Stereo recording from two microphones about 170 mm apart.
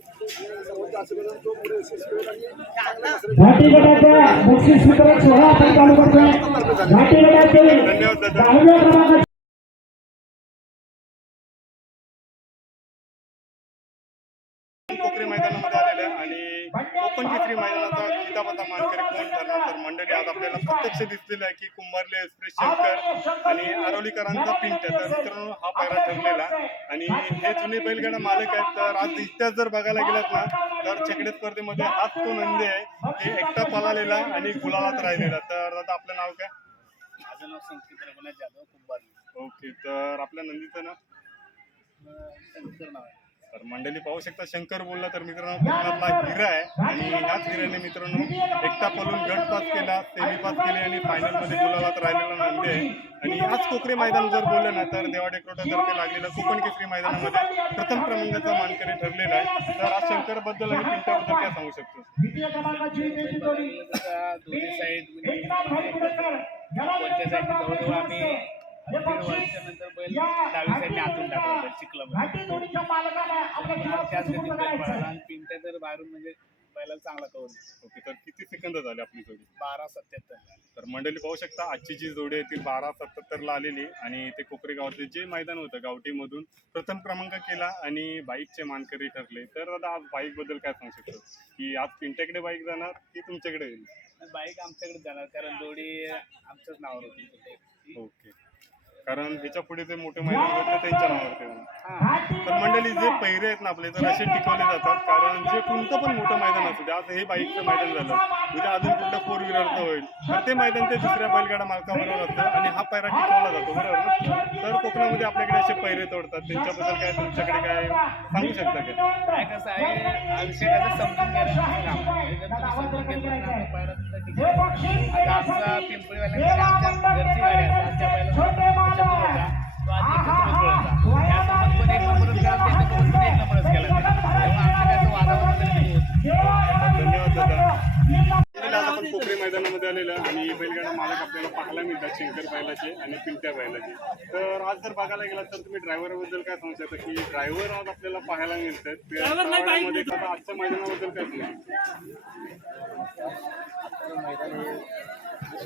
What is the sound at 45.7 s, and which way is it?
A man's voice, 20° left (ahead or behind).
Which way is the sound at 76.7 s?
10° right (ahead or behind).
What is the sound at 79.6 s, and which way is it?
Speech, 5° right (ahead or behind).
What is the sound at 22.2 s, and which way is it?
A man's voice, 20° left (ahead or behind).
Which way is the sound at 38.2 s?
5° right (ahead or behind).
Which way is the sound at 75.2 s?
5° right (ahead or behind).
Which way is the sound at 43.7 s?
15° left (ahead or behind).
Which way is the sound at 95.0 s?
5° right (ahead or behind).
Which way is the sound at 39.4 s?
15° left (ahead or behind).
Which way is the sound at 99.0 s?
20° left (ahead or behind).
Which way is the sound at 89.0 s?
10° left (ahead or behind).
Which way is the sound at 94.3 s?
5° right (ahead or behind).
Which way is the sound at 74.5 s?
25° left (ahead or behind).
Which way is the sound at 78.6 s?
15° left (ahead or behind).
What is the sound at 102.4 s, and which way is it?
A man's voice, 20° left (ahead or behind).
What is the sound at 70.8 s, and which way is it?
Speech, 5° right (ahead or behind).